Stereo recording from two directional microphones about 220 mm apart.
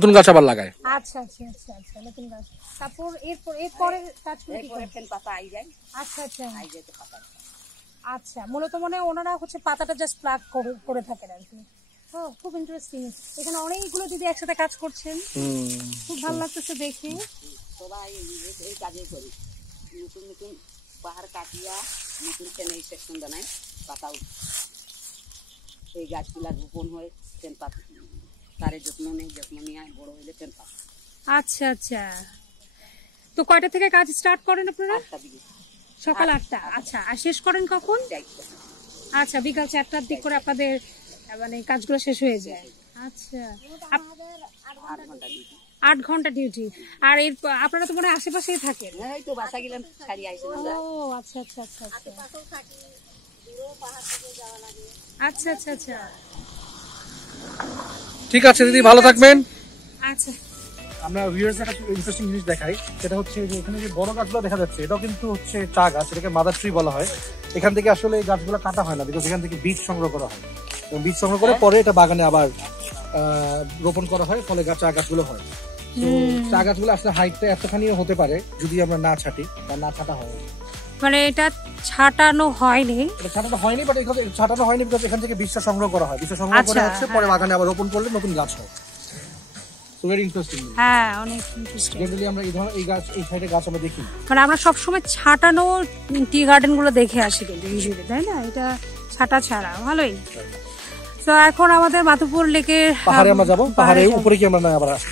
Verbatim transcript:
নতুন গাছ আবার লাগায়। আচ্ছা আচ্ছা আচ্ছা আচ্ছা নতুন গাছ। তারপর এরপর এরপরে কাজগুলো কি করে? ফেন পাতা আই যায়। আচ্ছা আচ্ছা আই যায় তো পাতা। আচ্ছা মূলত মানে ওনারা হচ্ছে পাতাটা জাস্ট প্লাগ করে করে থাকেন আর কি। ও খুব ইন্টারেস্টিং। এখানে অনেকগুলো দিদি একসাথে কাজ করছেন, খুব ভালো লাগতেছে দেখে। সবাই এই কাজই করি, নতুন নতুন পাহাড় কাটিয়া নতুন ফেনে এই সেকশন বানাই, পাতা এই গাছগুলা রোপণ হয়, ফেন পাতা তারে যত্ন নেই, যত্ন নিয়ে বড় হইলে ফেন পাতা। আচ্ছা আচ্ছা। তো কয়টা থেকে কাজ স্টার্ট করেন আপনারা? আটটা দিকে, সকাল আটটা। আচ্ছা আর শেষ করেন কখন? আচ্ছা বিকাল চারটার দিক করে আপনাদের মানে কাজগুলো শেষ হয়ে যায়। আচ্ছা আট ঘন্টা ডিউটি। আর এর আপনারা তো মনে হয় আশেপাশেই থাকেন? এই তো বাসা গেলাম ছাড়ি আইছেন আমরা। ও আচ্ছা আচ্ছা আচ্ছা আচ্ছা আশেপাশেও থাকি, দূরেও পাহাড় থেকে যাওয়া লাগে। আচ্ছা আচ্ছা আচ্ছা ঠিক আছে দিদি, ভালো থাকবেন। আচ্ছা আমরা ভিউয়ার্স একটা ইন্টারেস্টিং জিনিস দেখাই, সেটা হচ্ছে যে এখানে যে বড় গাছগুলো দেখা যাচ্ছে এটাও কিন্তু হচ্ছে চা গাছ, এটাকে মাদার ট্রি বলা হয়। এখান থেকে আসলে এই গাছগুলো কাটা হয় না, বিকজ এখান থেকে বীজ সংগ্রহ করা হয় এবং বীজ সংগ্রহ করে পরে এটা বাগানে আবার রোপণ করা হয়, ফলে চা গাছগুলো হয়। তো চা গাছগুলো আসলে হাইটটা এতখানিও হতে পারে যদি আমরা না ছাটি বা না ছাটা হয়। মানে এটা ছাটানো হয়নি, এটা ছাটানো হয়নি বাট এখানে ছাটানো হয়নি বিকজ এখান থেকে বীজটা সংগ্রহ করা হয়, বীজটা সংগ্রহ করে হচ্ছে পরে বাগানে আবার রোপণ করলে নতুন গাছ হয়। So very interesting. হ্যাঁ অনেক ইন্টারেস্টিং। জেনারেলি আমরা এই ধরনের এই গাছ এই সাইডে গাছ আমরা দেখি, মানে আমরা সব সময় ছাটানো টি গার্ডেন গুলো দেখে আসি কিন্তু ইউজুয়ালি, তাই না? এটা ছাটা ছাড়া ভালোই। তো এখন আমাদের মাধবপুর লেকের পাহাড়ে আমরা যাব, পাহাড়ের উপরে কি আমরা না আবার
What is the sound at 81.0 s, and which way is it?
Speech, centre (ahead or behind).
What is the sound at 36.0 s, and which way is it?
Speech, 45° left (ahead or behind).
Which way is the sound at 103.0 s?
25° left (ahead or behind).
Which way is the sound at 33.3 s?
45° left (ahead or behind).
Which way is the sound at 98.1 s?
15° right (ahead or behind).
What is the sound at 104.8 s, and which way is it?
Speech, 15° left (ahead or behind).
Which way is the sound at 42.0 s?
45° left (ahead or behind).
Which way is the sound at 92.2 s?
30° left (ahead or behind).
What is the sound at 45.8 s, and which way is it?
Speech, 45° left (ahead or behind).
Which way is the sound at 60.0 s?
45° left (ahead or behind).